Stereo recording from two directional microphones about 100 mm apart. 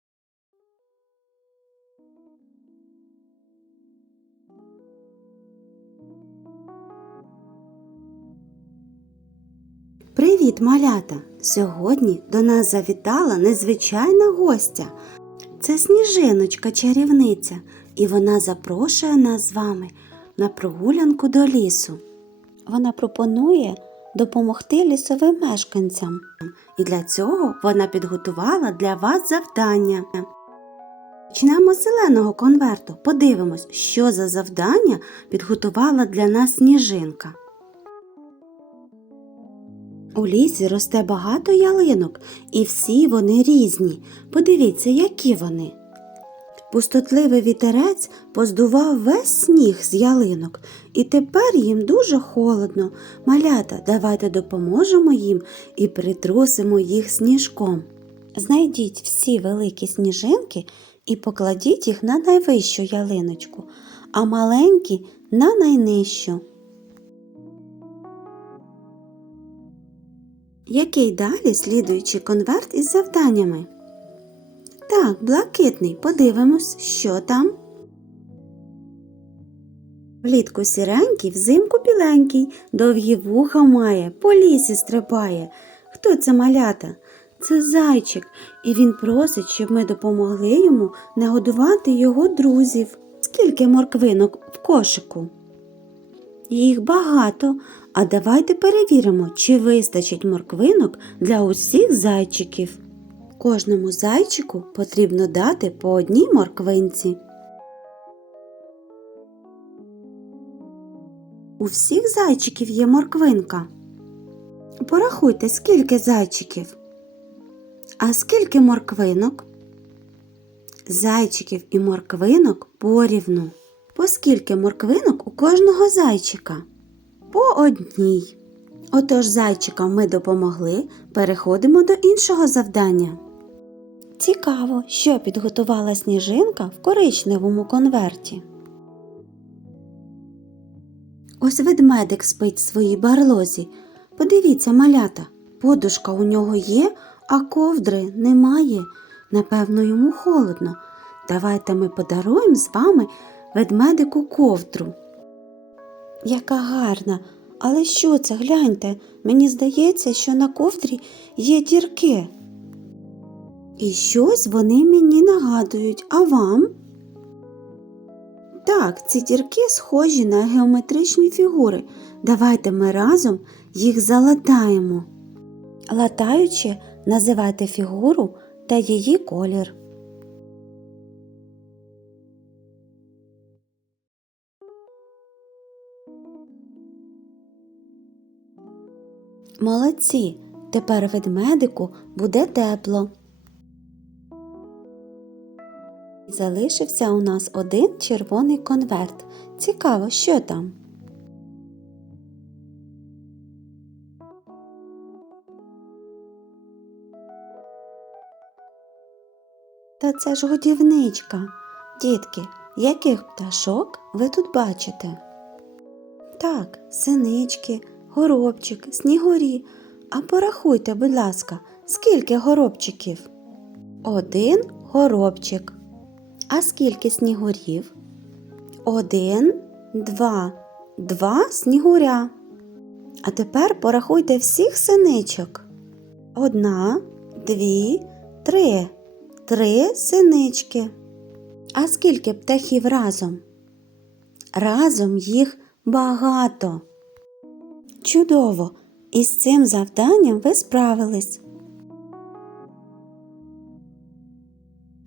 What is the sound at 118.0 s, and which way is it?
Speech, 30° right (ahead or behind).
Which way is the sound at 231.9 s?
35° right (ahead or behind).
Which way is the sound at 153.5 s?
25° right (ahead or behind).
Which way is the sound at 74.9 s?
30° right (ahead or behind).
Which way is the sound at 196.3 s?
45° right (ahead or behind).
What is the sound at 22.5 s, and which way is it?
Speech, 50° right (ahead or behind).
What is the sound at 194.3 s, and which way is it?
Keyboard, centre (ahead or behind).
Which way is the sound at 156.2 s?
45° right (ahead or behind).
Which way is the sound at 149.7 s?
25° right (ahead or behind).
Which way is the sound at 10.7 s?
40° right (ahead or behind).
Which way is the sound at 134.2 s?
50° right (ahead or behind).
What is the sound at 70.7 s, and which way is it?
Speech, 50° right (ahead or behind).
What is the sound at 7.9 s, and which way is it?
Music, 5° right (ahead or behind).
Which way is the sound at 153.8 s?
35° right (ahead or behind).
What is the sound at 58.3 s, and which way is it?
A woman's voice, 50° right (ahead or behind).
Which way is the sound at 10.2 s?
35° right (ahead or behind).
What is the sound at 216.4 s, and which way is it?
Speech, 30° right (ahead or behind).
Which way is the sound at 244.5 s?
35° right (ahead or behind).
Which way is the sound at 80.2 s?
35° right (ahead or behind).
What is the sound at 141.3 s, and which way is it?
A woman's voice, 40° right (ahead or behind).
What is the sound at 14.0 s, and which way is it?
Speech, 30° right (ahead or behind).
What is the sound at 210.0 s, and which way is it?
Speech, 40° right (ahead or behind).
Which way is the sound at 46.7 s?
25° right (ahead or behind).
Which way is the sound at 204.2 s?
Centre (ahead or behind).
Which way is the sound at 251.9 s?
Centre (ahead or behind).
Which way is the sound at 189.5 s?
35° right (ahead or behind).